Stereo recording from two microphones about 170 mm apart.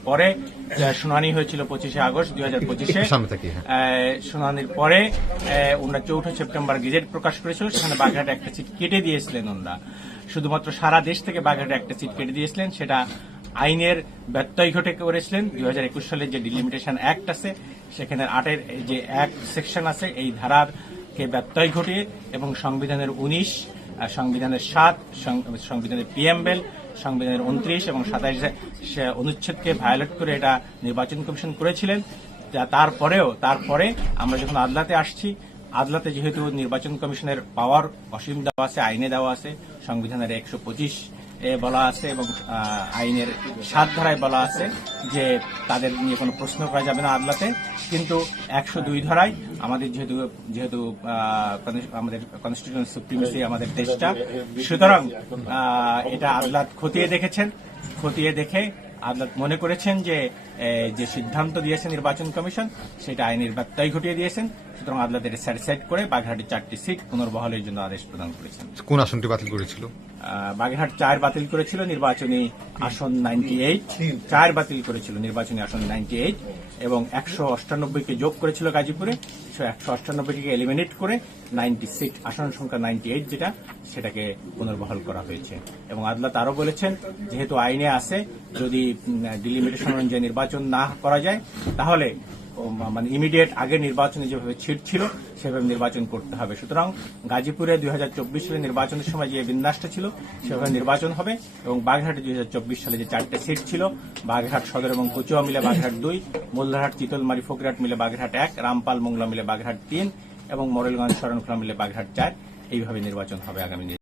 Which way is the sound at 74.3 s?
10° right (ahead or behind).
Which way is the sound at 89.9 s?
10° right (ahead or behind).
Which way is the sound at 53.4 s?
10° right (ahead or behind).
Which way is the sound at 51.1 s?
5° right (ahead or behind).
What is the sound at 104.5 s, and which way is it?
A man's voice, 20° right (ahead or behind).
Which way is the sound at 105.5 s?
Centre (ahead or behind).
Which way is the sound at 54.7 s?
5° right (ahead or behind).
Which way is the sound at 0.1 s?
5° right (ahead or behind).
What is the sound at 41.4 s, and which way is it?
A man's voice, 5° right (ahead or behind).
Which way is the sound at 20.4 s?
5° right (ahead or behind).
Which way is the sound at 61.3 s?
Centre (ahead or behind).